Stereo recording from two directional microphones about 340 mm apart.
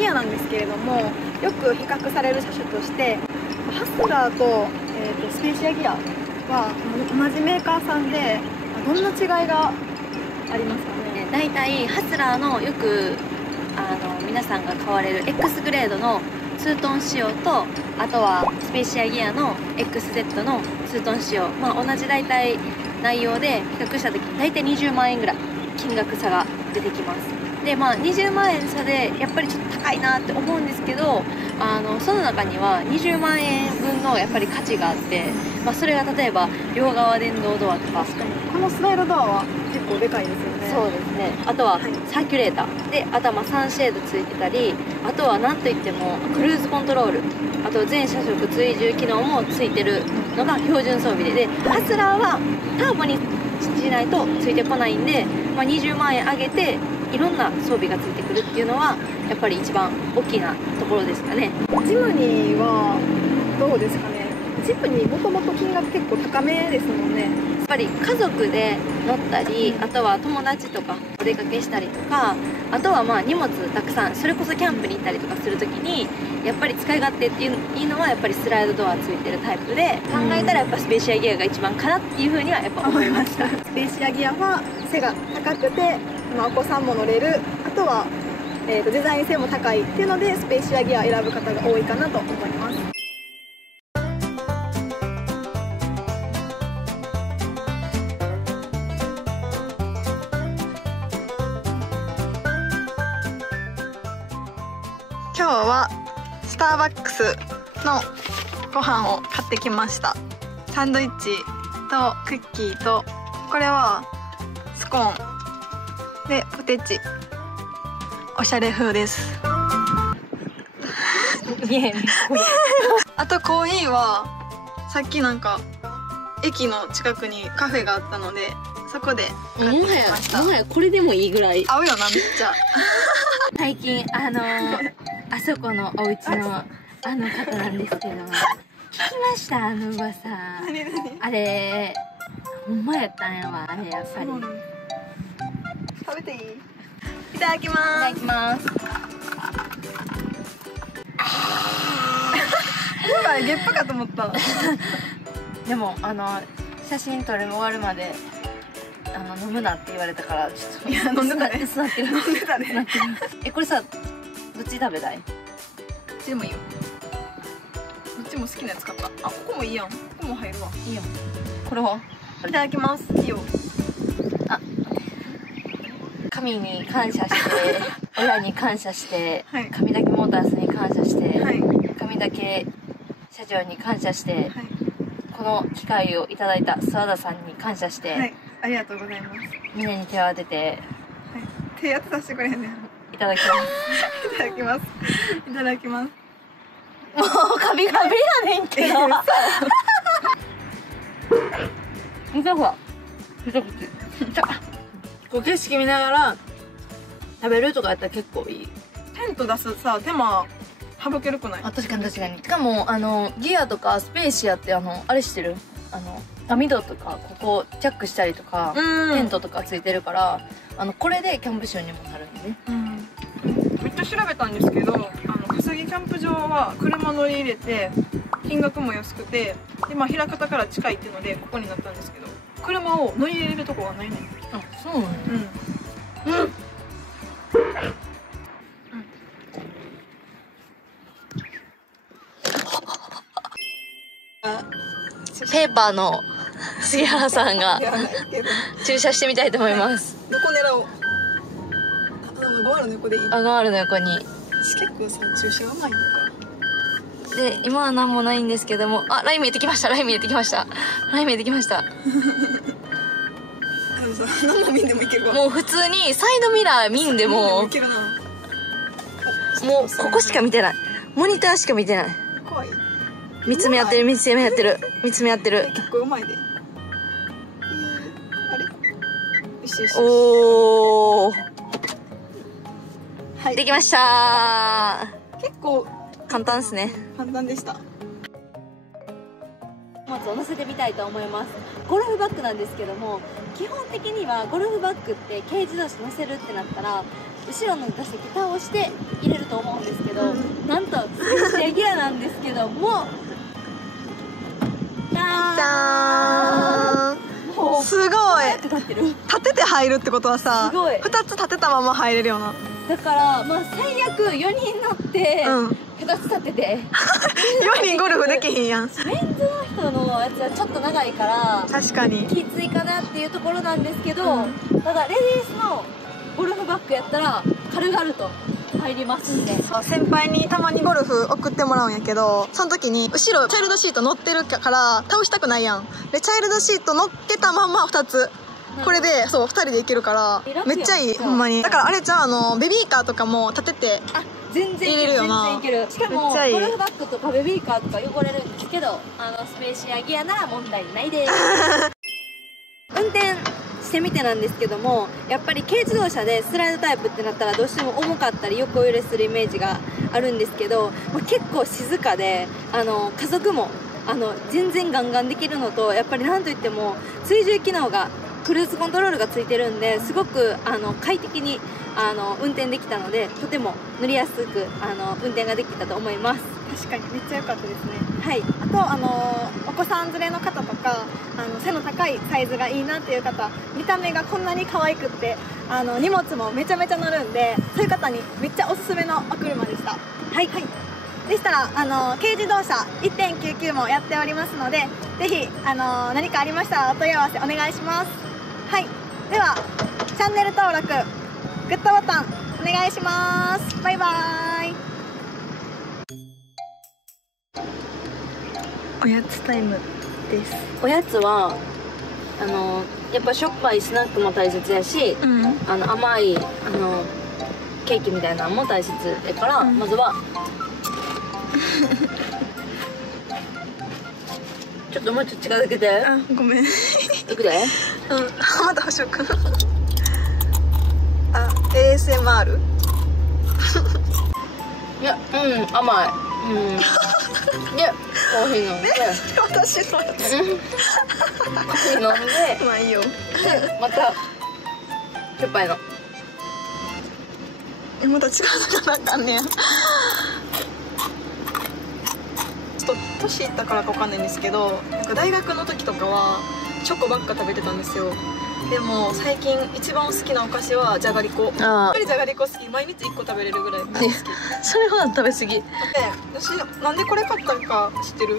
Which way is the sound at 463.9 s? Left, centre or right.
Centre.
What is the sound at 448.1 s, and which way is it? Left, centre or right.
Speech, centre.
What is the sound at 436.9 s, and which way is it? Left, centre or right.
Music, left.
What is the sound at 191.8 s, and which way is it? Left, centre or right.
Speech, centre.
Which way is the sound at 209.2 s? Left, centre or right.
Centre.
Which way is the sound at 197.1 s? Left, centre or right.
Centre.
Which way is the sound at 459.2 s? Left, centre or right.
Centre.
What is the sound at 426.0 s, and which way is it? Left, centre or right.
Speech, left.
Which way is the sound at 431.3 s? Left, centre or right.
Centre.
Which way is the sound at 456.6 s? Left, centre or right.
Centre.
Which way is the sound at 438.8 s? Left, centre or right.
Left.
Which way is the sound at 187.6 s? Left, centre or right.
Centre.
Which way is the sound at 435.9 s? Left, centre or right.
Centre.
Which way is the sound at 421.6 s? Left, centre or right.
Left.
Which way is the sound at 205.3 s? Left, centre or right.
Centre.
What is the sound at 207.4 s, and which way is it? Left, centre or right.
Speech, centre.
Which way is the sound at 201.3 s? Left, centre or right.
Centre.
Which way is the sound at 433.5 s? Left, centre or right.
Centre.